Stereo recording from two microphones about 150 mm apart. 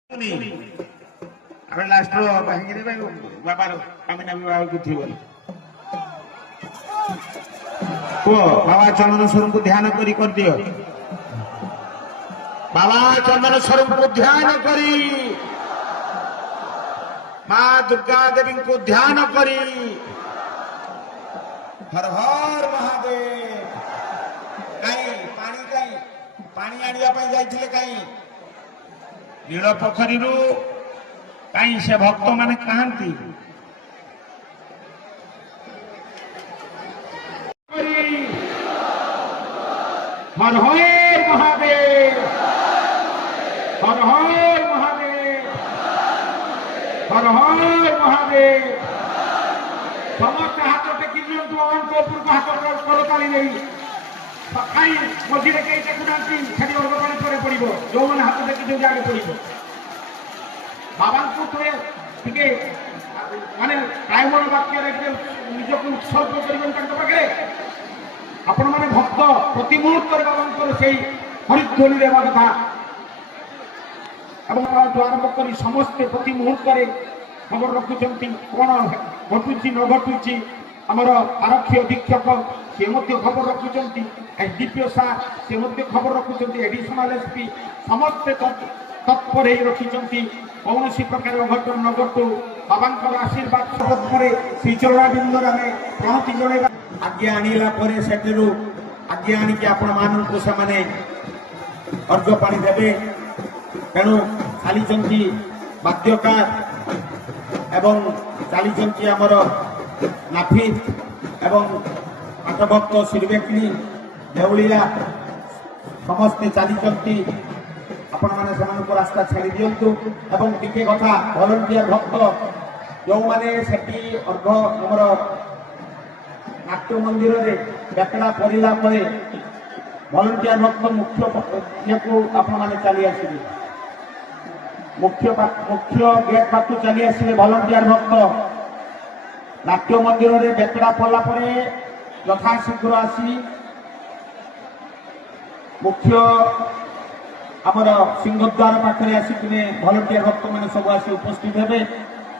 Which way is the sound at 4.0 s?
90° left.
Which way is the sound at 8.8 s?
90° left.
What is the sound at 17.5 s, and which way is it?
A man's voice, 70° left (ahead or behind).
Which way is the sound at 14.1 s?
90° left.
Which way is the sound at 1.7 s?
90° left.